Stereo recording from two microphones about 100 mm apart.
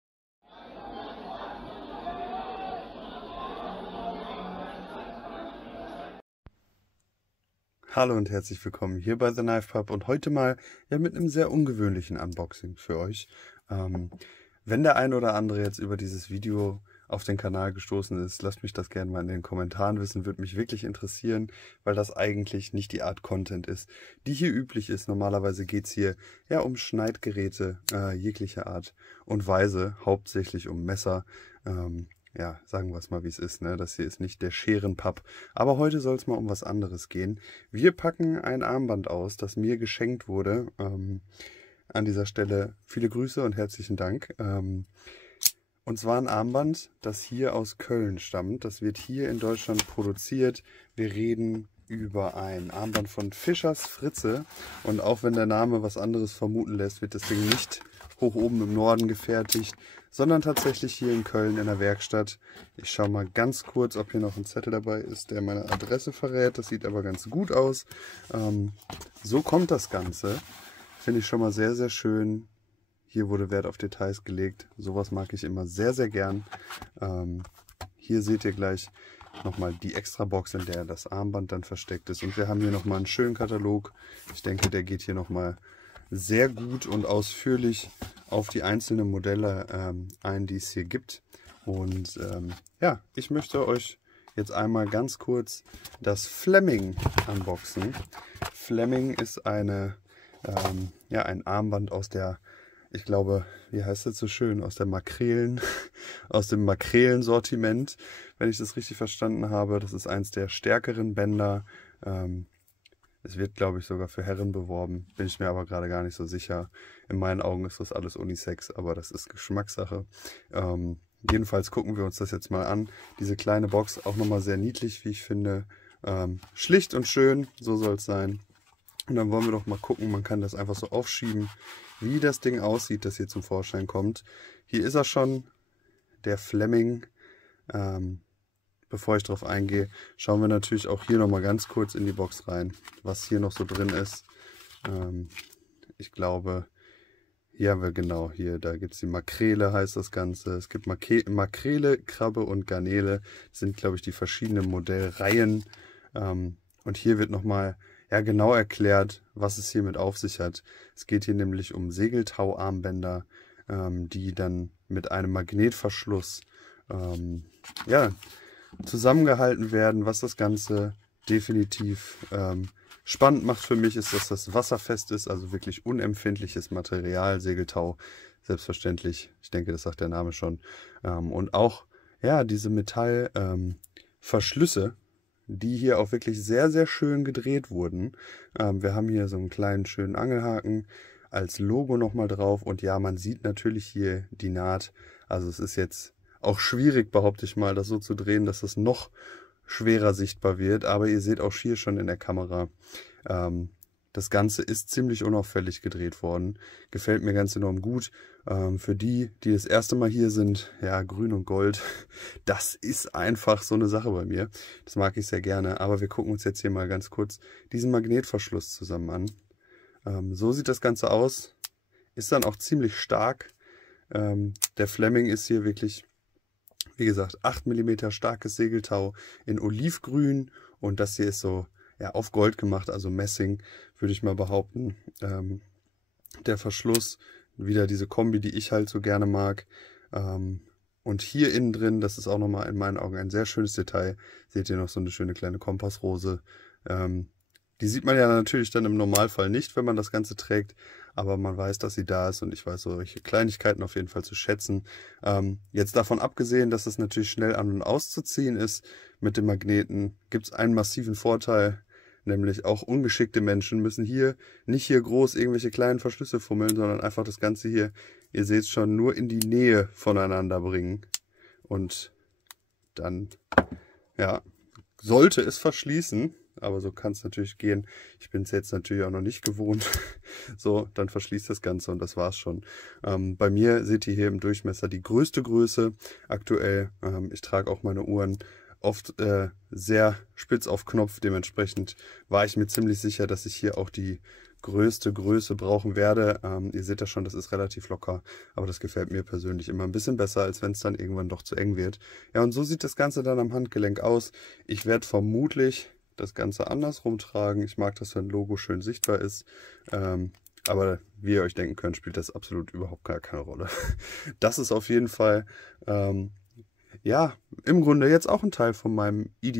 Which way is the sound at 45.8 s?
25° left (ahead or behind).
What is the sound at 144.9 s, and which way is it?
Speech, 45° left (ahead or behind).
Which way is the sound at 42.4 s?
30° left (ahead or behind).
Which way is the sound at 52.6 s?
15° right (ahead or behind).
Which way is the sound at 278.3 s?
35° left (ahead or behind).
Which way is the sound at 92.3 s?
40° left (ahead or behind).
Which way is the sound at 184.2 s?
70° left (ahead or behind).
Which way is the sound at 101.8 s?
40° left (ahead or behind).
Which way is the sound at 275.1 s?
50° left (ahead or behind).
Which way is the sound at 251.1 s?
30° left (ahead or behind).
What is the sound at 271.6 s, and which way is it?
Speech, 35° left (ahead or behind).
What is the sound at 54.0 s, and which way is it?
Speech, 25° left (ahead or behind).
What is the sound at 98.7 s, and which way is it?
Speech, 10° left (ahead or behind).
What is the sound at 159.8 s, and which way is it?
Speech, 40° left (ahead or behind).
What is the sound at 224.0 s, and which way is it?
Speech, 45° left (ahead or behind).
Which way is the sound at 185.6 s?
35° left (ahead or behind).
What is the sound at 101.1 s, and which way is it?
Speech, 5° left (ahead or behind).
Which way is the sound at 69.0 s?
35° left (ahead or behind).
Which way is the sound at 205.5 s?
40° left (ahead or behind).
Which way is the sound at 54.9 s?
50° left (ahead or behind).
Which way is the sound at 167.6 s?
40° left (ahead or behind).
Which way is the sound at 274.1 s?
35° left (ahead or behind).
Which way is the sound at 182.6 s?
40° left (ahead or behind).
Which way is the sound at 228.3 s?
35° left (ahead or behind).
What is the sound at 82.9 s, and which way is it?
Speech, 45° left (ahead or behind).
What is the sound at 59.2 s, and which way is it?
Speech, 55° left (ahead or behind).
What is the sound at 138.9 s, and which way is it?
Speech, 35° left (ahead or behind).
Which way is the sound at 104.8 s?
35° left (ahead or behind).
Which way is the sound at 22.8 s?
10° left (ahead or behind).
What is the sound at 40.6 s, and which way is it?
Speech, 40° left (ahead or behind).